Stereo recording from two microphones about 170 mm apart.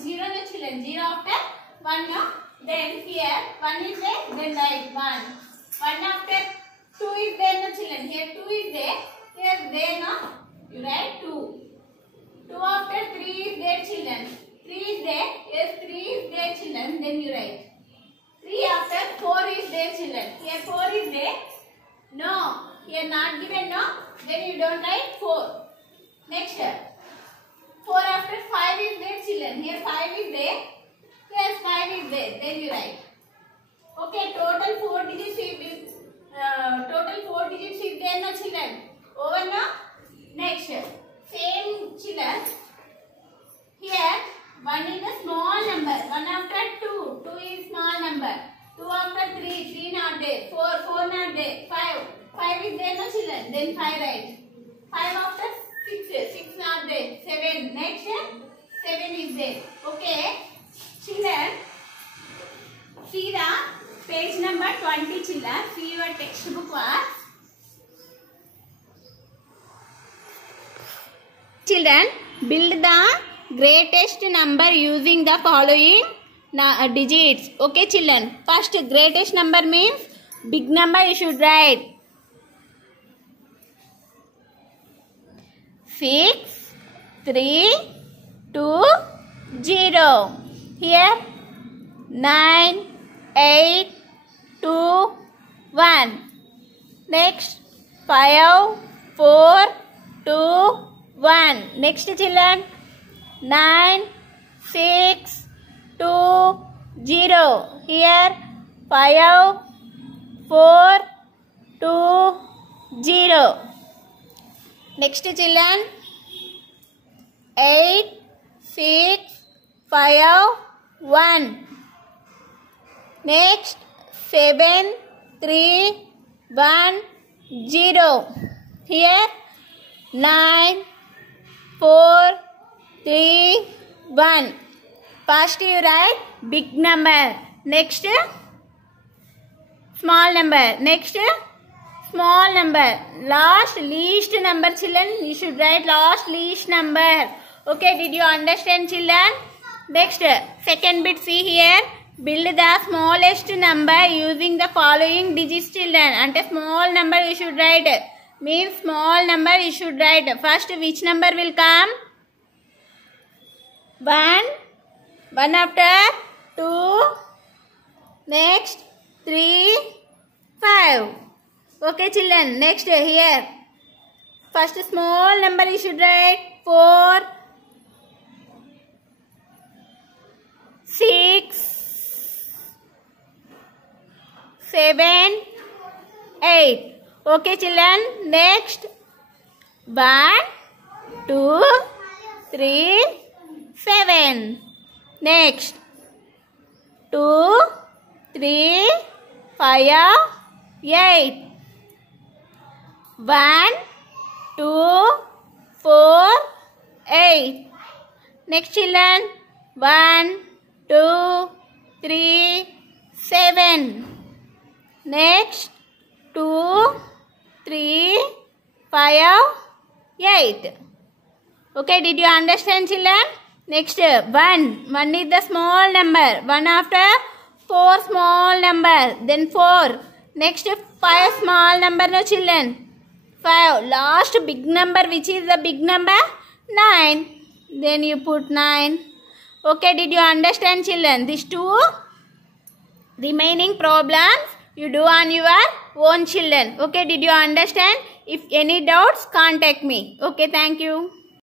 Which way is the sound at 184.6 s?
10° right (ahead or behind).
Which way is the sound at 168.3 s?
20° right (ahead or behind).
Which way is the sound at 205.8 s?
10° right (ahead or behind).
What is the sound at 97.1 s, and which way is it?
A woman's voice, 10° right (ahead or behind).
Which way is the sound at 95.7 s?
10° right (ahead or behind).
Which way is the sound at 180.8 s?
10° right (ahead or behind).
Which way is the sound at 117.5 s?
20° right (ahead or behind).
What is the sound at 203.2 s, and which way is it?
Speech, 10° right (ahead or behind).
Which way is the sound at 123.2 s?
20° right (ahead or behind).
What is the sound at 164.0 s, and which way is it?
A child's voice, 10° left (ahead or behind).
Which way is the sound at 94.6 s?
5° right (ahead or behind).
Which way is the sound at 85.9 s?
5° right (ahead or behind).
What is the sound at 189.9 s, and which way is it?
Speech, 10° right (ahead or behind).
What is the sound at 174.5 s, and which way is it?
A woman's voice, 20° right (ahead or behind).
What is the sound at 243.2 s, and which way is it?
A woman's voice, 10° right (ahead or behind).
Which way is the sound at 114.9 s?
20° right (ahead or behind).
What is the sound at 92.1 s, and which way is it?
A woman's voice, 5° right (ahead or behind).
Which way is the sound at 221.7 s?
5° right (ahead or behind).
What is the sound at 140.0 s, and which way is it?
A woman's voice, 5° right (ahead or behind).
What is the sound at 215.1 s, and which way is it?
A woman's voice, 10° right (ahead or behind).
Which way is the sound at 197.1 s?
5° right (ahead or behind).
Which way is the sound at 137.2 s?
10° right (ahead or behind).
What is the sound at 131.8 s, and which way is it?
A woman's voice, 25° right (ahead or behind).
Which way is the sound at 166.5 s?
25° right (ahead or behind).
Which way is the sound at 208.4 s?
5° right (ahead or behind).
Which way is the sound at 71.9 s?
20° right (ahead or behind).